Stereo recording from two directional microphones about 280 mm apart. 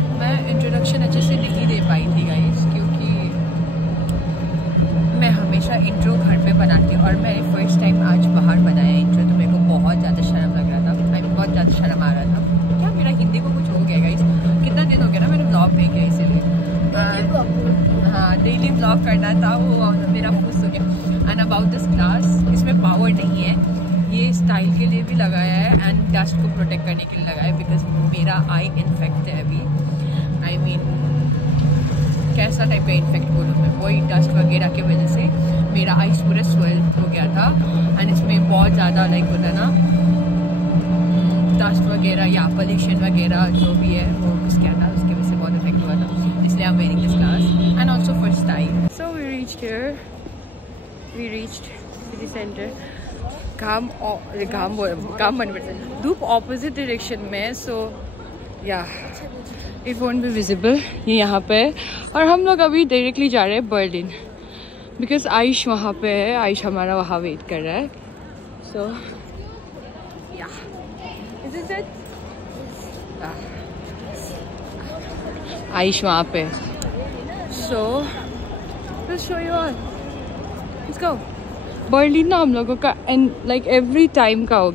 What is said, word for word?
मैं इंट्रोडक्शन अच्छे से नहीं दे पाई थी गाइस, क्योंकि मैं हमेशा इंट्रो घर पे बनाती हूँ और मैंने फर्स्ट टाइम आज बाहर बनाया इंट्रो, तो मेरे को बहुत ज़्यादा शर्म लग रहा था। आई मीन बहुत ज़्यादा शर्म आ रहा था। क्या मेरा हिंदी को कुछ हो गया गाइस? कितना दिन हो गया ना मैंने ब्लॉग नहीं किया, इसीलिए हाँ डेली ब्लॉग करना था, वो मेरा खुश हो गया। एंड अबाउट दिस ग्लास, इसमें पावर नहीं है, ये स्टाइल के लिए भी लगाया है एंड डस्ट को प्रोटेक्ट करने के लिए लगाया है, बिकॉज मेरा आई इन्फेक्ट है अभी। आई I मीन mean, कैसा टाइप का इन्फेक्ट बोलूँ मैं, वही डस्ट वगैरह की वजह से मेरा आइस पूरा स्वेल हो गया था। एंड इसमें बहुत ज़्यादा लाइक होता है ना डस्ट वगैरह या पोल्यूशन वगैरह जो भी है वो उसके था, उसकी वजह से बहुत इफेक्ट हुआ था, इसलिए I am wearing this glass and also for style. So we reached here, we reached city centre. घाम घाम घाम बन पड़ता है, धूप ऑपोजिट डायरेक्शन में, सो या इट वोंट बी विजिबल। ये यहाँ पे है और हम लोग अभी डायरेक्टली जा रहे हैं बर्लिन, बिकॉज आयुष वहाँ पे है, आयुष हमारा वहाँ वेट कर रहा है। सो या इज इट इट आयुष वहाँ पे, so let's show you all, let's go. Berlin ना हम लोगों का एंड लाइक एवरी टाइम का हो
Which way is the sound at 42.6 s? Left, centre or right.
Centre.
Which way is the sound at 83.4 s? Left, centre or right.
Centre.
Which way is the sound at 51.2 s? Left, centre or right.
Right.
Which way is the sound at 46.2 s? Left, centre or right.
Centre.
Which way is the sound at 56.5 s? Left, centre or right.
Centre.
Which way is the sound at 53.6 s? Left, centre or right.
Centre.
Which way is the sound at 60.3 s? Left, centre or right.
Centre.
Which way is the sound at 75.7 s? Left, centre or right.
Centre.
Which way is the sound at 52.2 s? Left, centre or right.
Centre.